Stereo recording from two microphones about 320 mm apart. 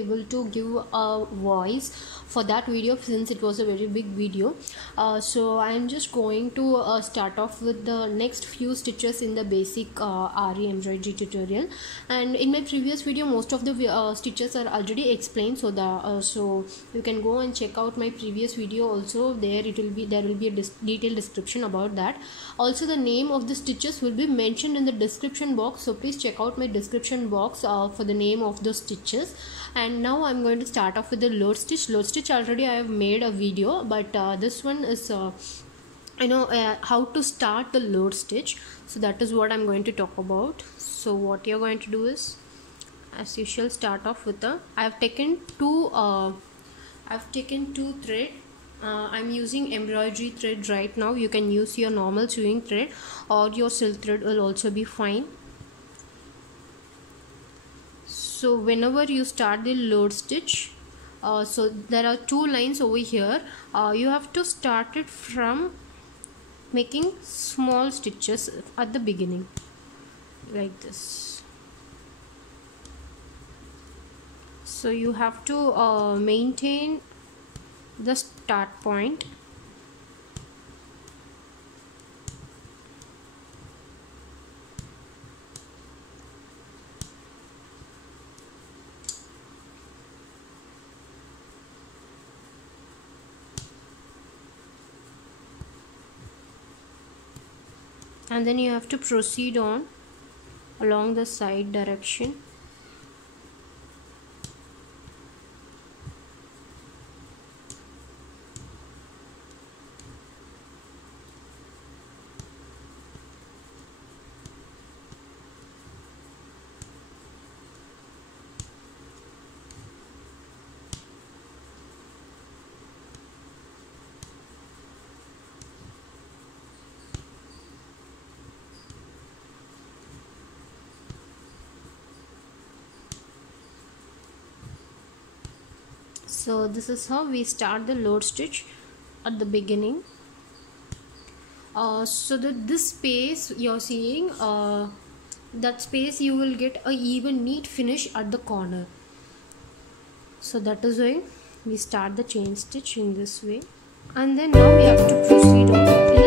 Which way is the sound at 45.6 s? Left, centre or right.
Left.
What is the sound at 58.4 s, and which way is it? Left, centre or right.
A woman's voice, left.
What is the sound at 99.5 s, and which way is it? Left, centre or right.
Speech, left.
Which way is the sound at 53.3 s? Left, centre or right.
Left.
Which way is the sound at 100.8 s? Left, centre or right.
Left.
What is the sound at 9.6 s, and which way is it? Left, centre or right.
A woman's voice, centre.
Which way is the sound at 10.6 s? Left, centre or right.
Left.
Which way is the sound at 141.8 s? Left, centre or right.
Left.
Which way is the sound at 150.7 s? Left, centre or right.
Left.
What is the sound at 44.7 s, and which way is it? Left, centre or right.
A woman's voice, left.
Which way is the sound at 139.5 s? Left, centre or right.
Left.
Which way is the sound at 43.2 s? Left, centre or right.
Left.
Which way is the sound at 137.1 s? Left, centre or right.
Left.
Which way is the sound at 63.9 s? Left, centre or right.
Left.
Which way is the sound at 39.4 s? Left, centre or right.
Left.